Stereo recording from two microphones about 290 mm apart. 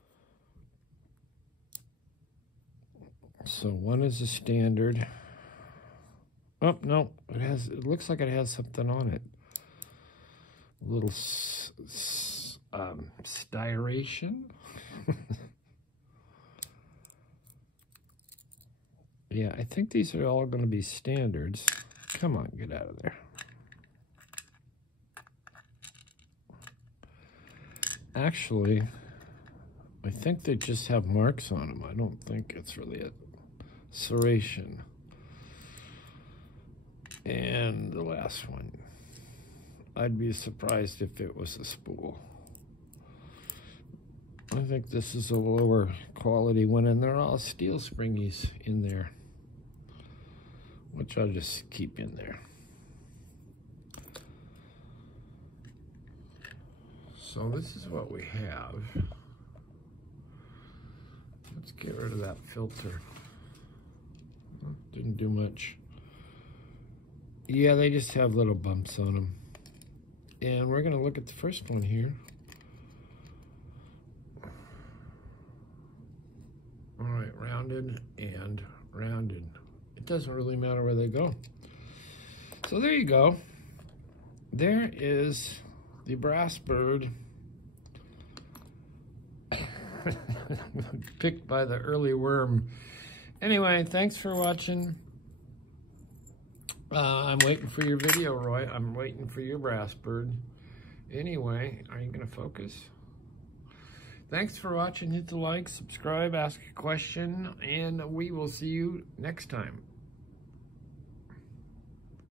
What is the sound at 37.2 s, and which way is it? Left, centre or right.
Speech, left.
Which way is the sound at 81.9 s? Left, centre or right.
Left.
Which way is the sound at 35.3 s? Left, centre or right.
Left.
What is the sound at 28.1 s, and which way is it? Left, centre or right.
Speech, left.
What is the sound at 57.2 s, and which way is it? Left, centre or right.
Speech, centre.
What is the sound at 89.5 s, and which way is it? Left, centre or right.
Cough, centre.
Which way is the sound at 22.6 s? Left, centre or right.
Left.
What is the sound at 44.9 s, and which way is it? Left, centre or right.
Speech, left.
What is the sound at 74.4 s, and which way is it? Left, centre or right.
Gasp, centre.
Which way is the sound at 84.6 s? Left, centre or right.
Left.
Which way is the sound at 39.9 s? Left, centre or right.
Left.